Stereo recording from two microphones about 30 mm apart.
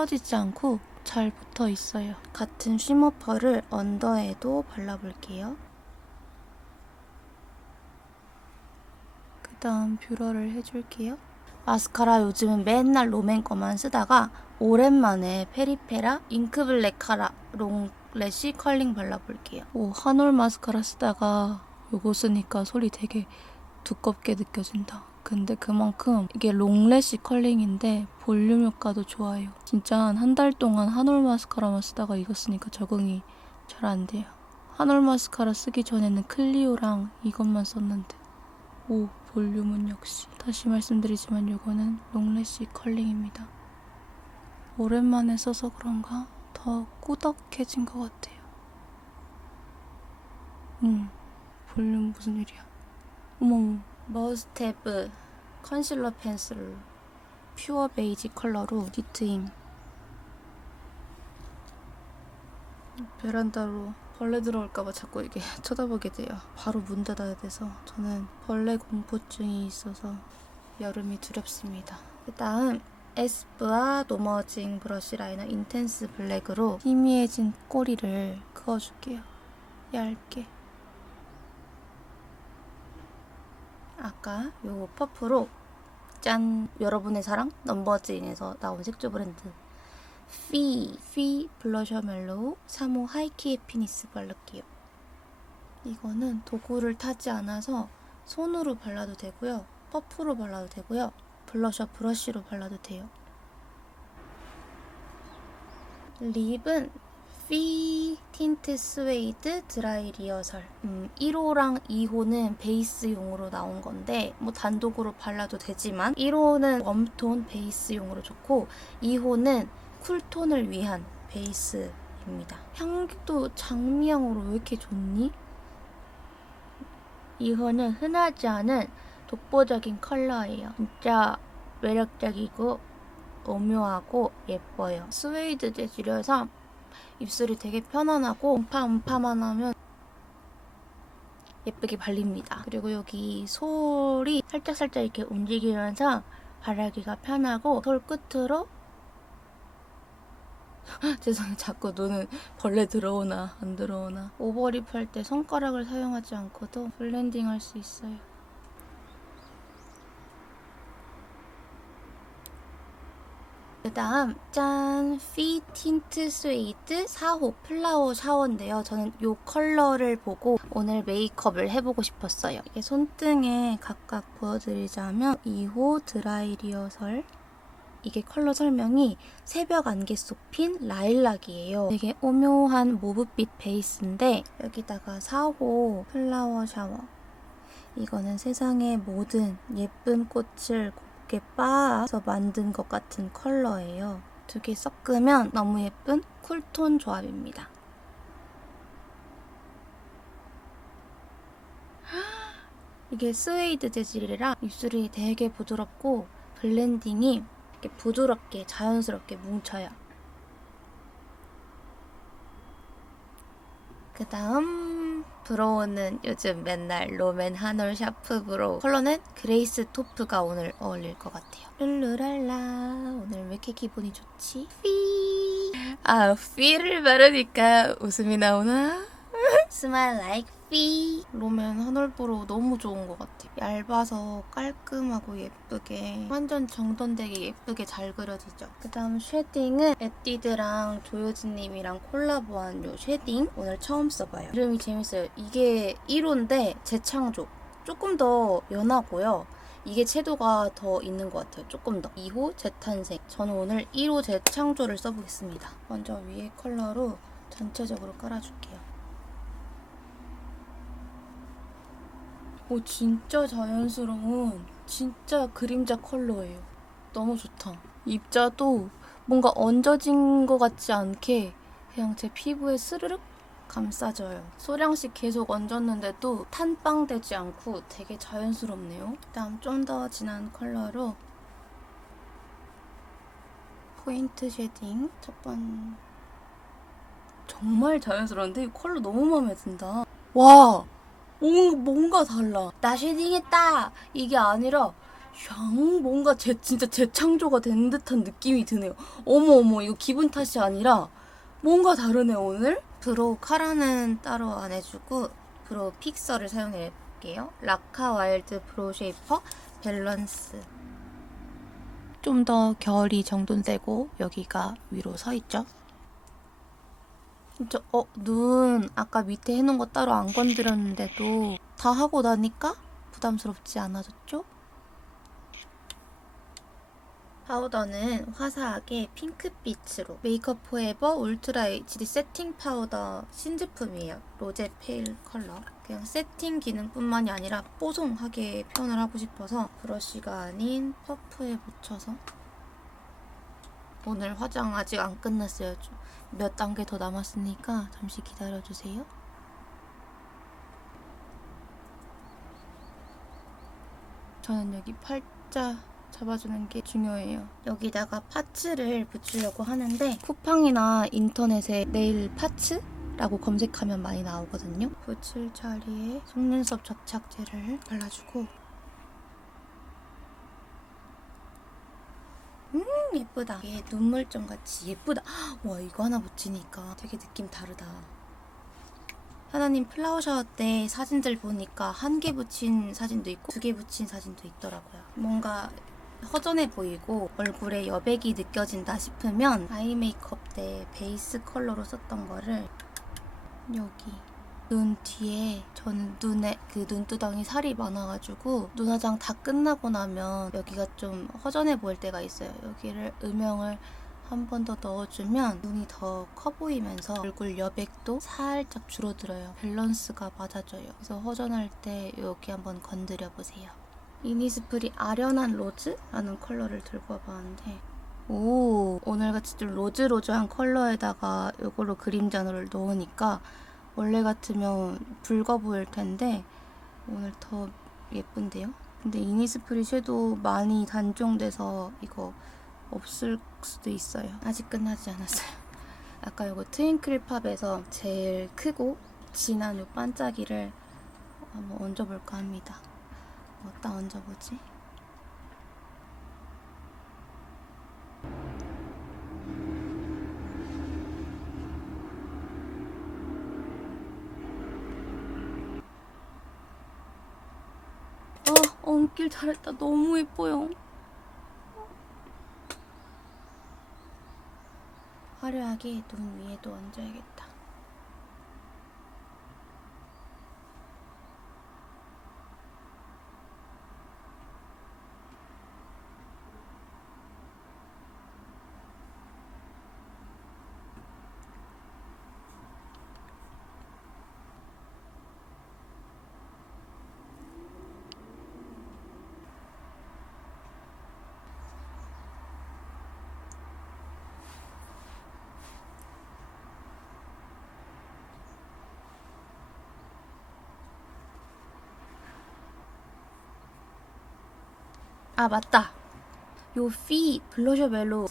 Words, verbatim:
떨어지지 않고 잘 붙어 있어요. 같은 쉬머펄을 언더에도 발라볼게요. 그 다음 뷰러를 해줄게요. 마스카라 요즘은 맨날 롬앤 거만 쓰다가 오랜만에 페리페라 잉크블랙 카라 롱래쉬 컬링 발라볼게요. 오, 한올 마스카라 쓰다가 요거 쓰니까 소리 되게 두껍게 느껴진다. 근데 그만큼 이게 롱래쉬 컬링인데 볼륨 효과도 좋아요. 진짜 한 한 달 동안 한올 마스카라만 쓰다가 이거 쓰니까 적응이 잘 안 돼요. 한올 마스카라 쓰기 전에는 클리오랑 이것만 썼는데 오, 볼륨은 역시. 다시 말씀드리지만 이거는 롱래쉬 컬링입니다. 오랜만에 써서 그런가 더 꾸덕해진 것 같아요. 음, 볼륨 무슨 일이야. 어머. 머스테브 컨실러 펜슬 퓨어 베이지 컬러로 니트임. 베란다로 벌레 들어올까봐 자꾸 이게 쳐다보게 돼요. 바로 문 닫아야 돼서 저는 벌레 공포증이 있어서 여름이 두렵습니다. 그 다음 에스쁘아 노머징 브러쉬 라이너 인텐스 블랙으로 희미해진 꼬리를 그어줄게요. 얇게. 아까 요 퍼프로 짠! 여러분의 사랑 넘버즈인에서 나온 색조 브랜드 피! 피 블러셔 멜로우 삼 호 하이키 해피니스 바를게요. 이거는 도구를 타지 않아서 손으로 발라도 되고요. 퍼프로 발라도 되고요. 블러셔 브러쉬로 발라도 돼요. 립은 피 틴트 스웨이드 드라이 리허설. 음, 일 호랑 이 호는 베이스용으로 나온 건데 뭐 단독으로 발라도 되지만 일 호는 웜톤 베이스용으로 좋고 이 호는 쿨톤을 위한 베이스입니다. 향도 장미향으로 왜 이렇게 좋니? 이 호는 흔하지 않은 독보적인 컬러예요. 진짜 매력적이고 오묘하고 예뻐요. 스웨이드 재질이라서 입술이 되게 편안하고 음파 음파만 하면 예쁘게 발립니다. 그리고 여기 솔이 살짝살짝 이렇게 움직이면서 바르기가 편하고 솔 끝으로 죄송해요. 자꾸 눈은 벌레 들어오나 안 들어오나. 오버립 할 때 손가락을 사용하지 않고도 블렌딩 할 수 있어요. 그 다음 짠! 피 틴트 스웨이드 사 호 플라워 샤워인데요. 저는 이 컬러를 보고 오늘 메이크업을 해보고 싶었어요. 이게 손등에 각각 보여드리자면 이 호 드라이 리허설. 이게 컬러 설명이 새벽 안개 속 핀 라일락이에요. 되게 오묘한 모브빛 베이스인데 여기다가 사 호 플라워 샤워. 이거는 세상의 모든 예쁜 꽃을 곱게 빻아서 만든 것 같은 컬러예요. 두 개 섞으면 너무 예쁜 쿨톤 조합입니다. 이게 스웨이드 재질이라 입술이 되게 부드럽고 블렌딩이 이렇게 부드럽게 자연스럽게 뭉쳐요. 그 다음 브로우는 요즘 맨날 롬앤 한올 샤프 브로우 컬러는 그레이스 토프가 오늘 어울릴 것 같아요. 룰루랄라 오늘 왜 이렇게 기분이 좋지? 피! 아, 피를 바르니까 웃음이 나오나? Smile like 피! 롬앤 한올 브로우 너무 좋은 것 같아요. 얇아서 깔끔하고 예쁘게 완전 정돈되게 예쁘게 잘 그려지죠. 그 다음 쉐딩은 에뛰드랑 조효진님이랑 콜라보한 요 쉐딩 오늘 처음 써봐요. 이름이 재밌어요. 이게 일 호인데 재창조. 조금 더 연하고요. 이게 채도가 더 있는 것 같아요. 조금 더. 이 호 재탄생. 저는 오늘 일 호 재창조를 써보겠습니다. 먼저 위에 컬러로 전체적으로 깔아줄게요. 오, 진짜 자연스러운 진짜 그림자 컬러예요. 너무 좋다. 입자도 뭔가 얹어진 것 같지 않게 그냥 제 피부에 스르륵 감싸져요. 소량씩 계속 얹었는데도 탄빵되지 않고 되게 자연스럽네요. 그다음 좀 더 진한 컬러로 포인트 쉐딩 첫 번. 정말 자연스러운데 이 컬러 너무 마음에 든다. 와! 뭔가 달라. 나 쉐딩했다! 이게 아니라 샹 뭔가 재, 진짜 재창조가 된 듯한 느낌이 드네요. 어머 어머 이거 기분 탓이 아니라 뭔가 다르네 오늘. 브로우 카라는 따로 안 해주고 브로우 픽서를 사용해볼게요. 라카 와일드 브로우 쉐이퍼 밸런스. 좀 더 결이 정돈되고 여기가 위로 서있죠. 진짜 어? 눈 아까 밑에 해놓은 거 따로 안 건드렸는데도 다 하고 나니까 부담스럽지 않아졌죠? 파우더는 화사하게 핑크빛으로 메이크업 포에버 울트라 에이치디 세팅 파우더 신제품이에요. 로제 페일 컬러. 그냥 세팅 기능뿐만이 아니라 뽀송하게 표현을 하고 싶어서 브러쉬가 아닌 퍼프에 묻혀서 오늘 화장 아직 안 끝났어요. 몇 단계 더 남았으니까 잠시 기다려주세요. 저는 여기 팔자 잡아주는 게 중요해요. 여기다가 파츠를 붙이려고 하는데 쿠팡이나 인터넷에 네일 파츠라고 검색하면 많이 나오거든요. 붙일 자리에 속눈썹 접착제를 발라주고 음 예쁘다. 이게 눈물점 같이 예쁘다. 와 이거 하나 붙이니까 되게 느낌 다르다. 하나님 플라워 샤워 때 사진들 보니까 한 개 붙인 사진도 있고 두 개 붙인 사진도 있더라고요. 뭔가 허전해 보이고 얼굴에 여백이 느껴진다 싶으면 아이 메이크업 때 베이스 컬러로 썼던 거를 여기 눈 뒤에, 저는 눈에 그 눈두덩이 살이 많아가지고 눈화장 다 끝나고 나면 여기가 좀 허전해 보일 때가 있어요. 여기를 음영을 한 번 더 넣어주면 눈이 더 커 보이면서 얼굴 여백도 살짝 줄어들어요. 밸런스가 맞아져요. 그래서 허전할 때 여기 한번 건드려보세요. 이니스프리 아련한 로즈라는 컬러를 들고 와봤는데 오 오늘같이 좀 로즈로즈한 컬러에다가 이걸로 그림자를 넣으니까 원래 같으면 붉어 보일 텐데 오늘 더 예쁜데요? 근데 이니스프리 섀도우 많이 단종돼서 이거 없을 수도 있어요. 아직 끝나지 않았어요. 아까 이거 트윙클팝에서 제일 크고 진한 이 반짝이를 한번 얹어볼까 합니다. 어디다 얹어보지? 어, 얹길 잘했다. 너무 예뻐요. 화려하게 눈 위에도 얹어야겠다. 아 맞다! 요 피 블러셔 멜로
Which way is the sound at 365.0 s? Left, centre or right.
Centre.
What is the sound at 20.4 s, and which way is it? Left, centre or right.
A woman's voice, centre.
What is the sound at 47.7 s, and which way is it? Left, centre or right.
Speech, right.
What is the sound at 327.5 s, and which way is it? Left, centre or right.
Speech, centre.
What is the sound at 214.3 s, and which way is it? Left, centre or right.
Speech, centre.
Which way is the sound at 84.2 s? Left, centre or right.
Centre.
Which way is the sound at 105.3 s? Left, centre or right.
Centre.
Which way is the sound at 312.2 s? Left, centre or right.
Centre.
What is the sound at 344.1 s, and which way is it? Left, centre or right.
Speech, centre.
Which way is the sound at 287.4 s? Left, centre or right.
Centre.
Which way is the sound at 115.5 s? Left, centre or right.
Centre.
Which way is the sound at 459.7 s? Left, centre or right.
Centre.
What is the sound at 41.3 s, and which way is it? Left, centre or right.
A woman's voice, right.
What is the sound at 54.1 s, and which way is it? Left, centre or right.
Speech, centre.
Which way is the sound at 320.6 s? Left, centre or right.
Right.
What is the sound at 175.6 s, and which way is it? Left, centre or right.
Speech, right.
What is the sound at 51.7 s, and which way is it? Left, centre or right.
Speech, centre.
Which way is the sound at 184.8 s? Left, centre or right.
Centre.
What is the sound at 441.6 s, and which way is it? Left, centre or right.
Speech, right.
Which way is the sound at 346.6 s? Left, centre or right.
Centre.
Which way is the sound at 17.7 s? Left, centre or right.
Right.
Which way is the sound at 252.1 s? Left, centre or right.
Centre.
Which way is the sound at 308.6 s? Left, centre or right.
Centre.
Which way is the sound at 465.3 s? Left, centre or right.
Centre.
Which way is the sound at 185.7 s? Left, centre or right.
Right.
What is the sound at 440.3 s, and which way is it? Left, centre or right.
Speech, centre.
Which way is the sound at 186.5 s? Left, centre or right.
Right.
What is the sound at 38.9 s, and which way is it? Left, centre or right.
Speech, centre.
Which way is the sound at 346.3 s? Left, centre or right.
Centre.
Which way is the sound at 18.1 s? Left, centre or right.
Centre.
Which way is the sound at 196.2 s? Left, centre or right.
Right.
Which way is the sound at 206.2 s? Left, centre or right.
Centre.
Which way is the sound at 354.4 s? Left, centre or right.
Centre.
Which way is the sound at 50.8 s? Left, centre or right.
Right.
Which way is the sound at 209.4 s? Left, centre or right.
Right.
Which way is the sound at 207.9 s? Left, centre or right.
Centre.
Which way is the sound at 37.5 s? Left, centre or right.
Centre.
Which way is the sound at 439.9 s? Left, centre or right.
Right.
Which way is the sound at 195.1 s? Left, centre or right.
Centre.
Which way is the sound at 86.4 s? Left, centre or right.
Right.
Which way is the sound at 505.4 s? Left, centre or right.
Centre.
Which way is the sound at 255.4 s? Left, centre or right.
Centre.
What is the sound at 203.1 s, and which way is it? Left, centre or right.
Speech, right.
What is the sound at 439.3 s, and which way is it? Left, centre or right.
Speech, centre.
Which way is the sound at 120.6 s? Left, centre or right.
Centre.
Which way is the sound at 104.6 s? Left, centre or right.
Centre.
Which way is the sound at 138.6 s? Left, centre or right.
Centre.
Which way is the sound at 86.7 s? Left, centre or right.
Centre.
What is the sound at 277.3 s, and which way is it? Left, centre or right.
Speech, centre.